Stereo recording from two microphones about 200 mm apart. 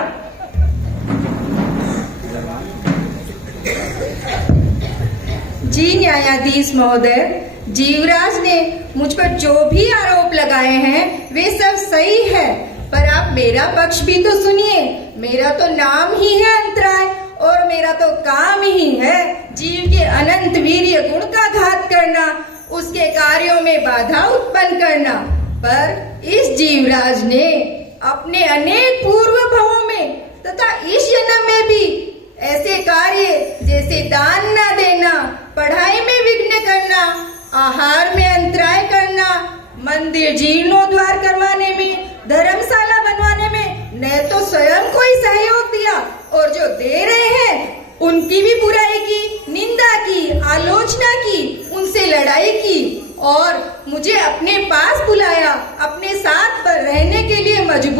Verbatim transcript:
जी न्यायाधीश महोदय, जीवराज ने मुझ पर जो भी आरोप लगाए हैं वे सब सही है, पर आप मेरा पक्ष भी तो सुनिए। मेरा तो नाम ही है अंतराय और मेरा तो काम ही है जीव के अनंत वीर्य गुण का घात करना, उसके कार्यों में बाधा उत्पन्न करना। पर इस जीवराज ने अपने अनेक पूर्व भवों में तथा इस जन्म में भी ऐसे कार्य जैसे दान न देना, पढ़ाई में विघ्न करना, आहार में अंतराय करना, मंदिर जीर्णोद्धार करवाने में, धर्मशाला बनवाने में न तो स्वयं कोई सहयोग दिया और जो दे रहे हैं उनकी भी बुराई की, निंदा की, आलोचना की, उनसे लड़ाई की और मुझे अपने पास बुलाया, अपने साथ पर रहने के लिए मजबूर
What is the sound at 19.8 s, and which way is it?
A woman's voice, 55° left (ahead or behind).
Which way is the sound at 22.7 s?
55° left (ahead or behind).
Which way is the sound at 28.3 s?
55° left (ahead or behind).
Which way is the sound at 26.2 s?
55° left (ahead or behind).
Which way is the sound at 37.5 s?
55° left (ahead or behind).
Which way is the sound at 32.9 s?
55° left (ahead or behind).